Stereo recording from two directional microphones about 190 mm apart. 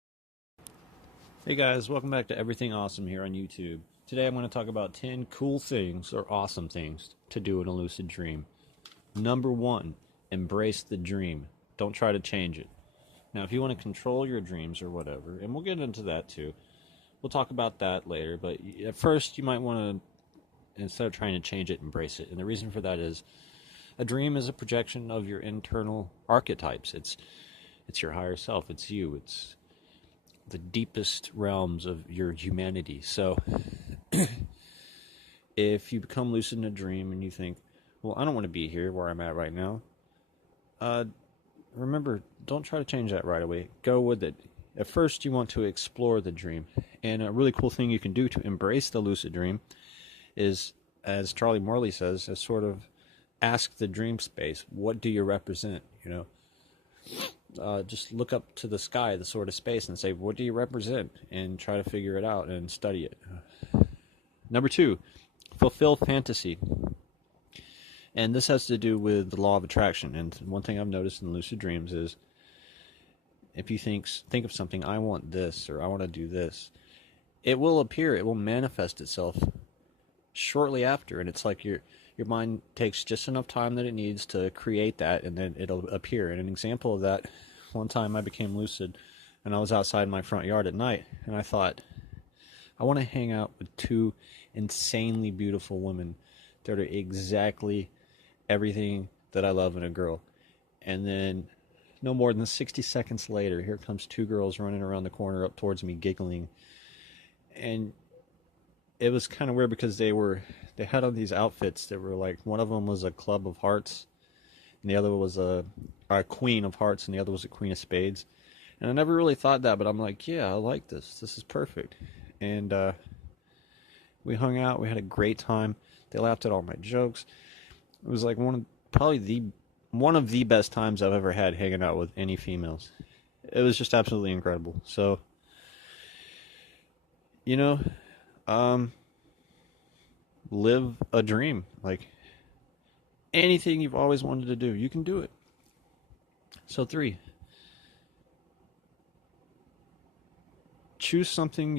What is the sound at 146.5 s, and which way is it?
Speech, 35° left (ahead or behind).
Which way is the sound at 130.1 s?
35° left (ahead or behind).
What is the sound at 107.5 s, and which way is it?
Speech, 40° left (ahead or behind).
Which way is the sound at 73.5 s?
35° left (ahead or behind).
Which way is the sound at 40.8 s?
30° left (ahead or behind).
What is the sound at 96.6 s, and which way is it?
Speech, 40° left (ahead or behind).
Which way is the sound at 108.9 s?
35° left (ahead or behind).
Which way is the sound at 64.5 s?
40° left (ahead or behind).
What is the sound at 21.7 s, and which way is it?
Speech, 30° left (ahead or behind).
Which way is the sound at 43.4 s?
30° left (ahead or behind).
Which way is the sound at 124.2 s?
40° left (ahead or behind).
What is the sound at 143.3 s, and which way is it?
Speech, 35° left (ahead or behind).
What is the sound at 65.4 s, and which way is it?
Speech, 30° left (ahead or behind).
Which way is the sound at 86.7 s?
30° left (ahead or behind).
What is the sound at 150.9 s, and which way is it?
Speech, 35° left (ahead or behind).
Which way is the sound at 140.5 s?
35° left (ahead or behind).